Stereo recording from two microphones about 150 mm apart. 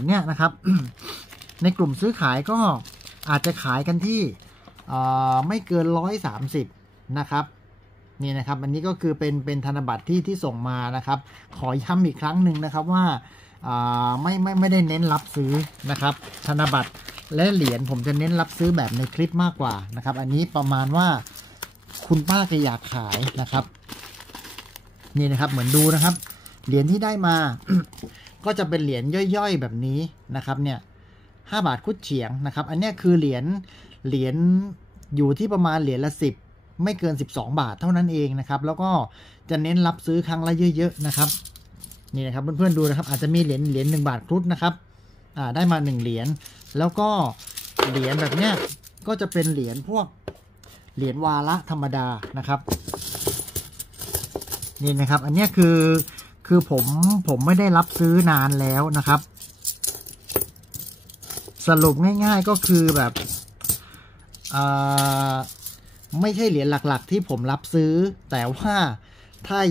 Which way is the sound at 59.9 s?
10° right (ahead or behind).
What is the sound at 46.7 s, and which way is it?
Speech, 5° left (ahead or behind).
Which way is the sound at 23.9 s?
Centre (ahead or behind).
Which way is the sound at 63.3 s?
Centre (ahead or behind).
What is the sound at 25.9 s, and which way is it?
Speech, 20° right (ahead or behind).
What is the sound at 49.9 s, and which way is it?
Chopping, 55° right (ahead or behind).